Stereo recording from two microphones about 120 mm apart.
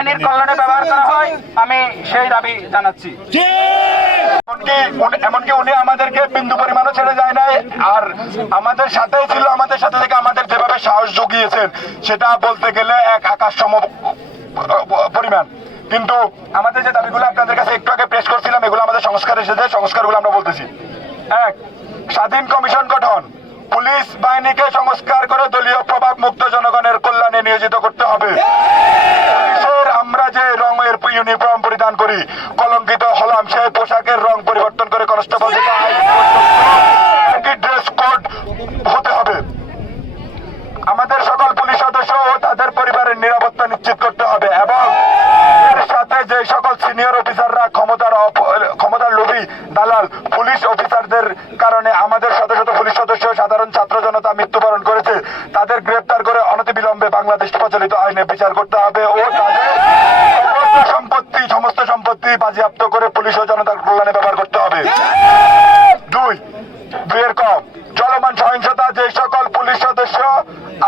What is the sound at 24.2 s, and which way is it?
Speech, centre (ahead or behind).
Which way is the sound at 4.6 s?
Centre (ahead or behind).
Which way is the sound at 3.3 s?
55° left (ahead or behind).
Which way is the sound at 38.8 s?
Centre (ahead or behind).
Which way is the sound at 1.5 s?
10° left (ahead or behind).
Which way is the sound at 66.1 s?
5° left (ahead or behind).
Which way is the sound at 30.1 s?
Centre (ahead or behind).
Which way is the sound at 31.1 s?
Centre (ahead or behind).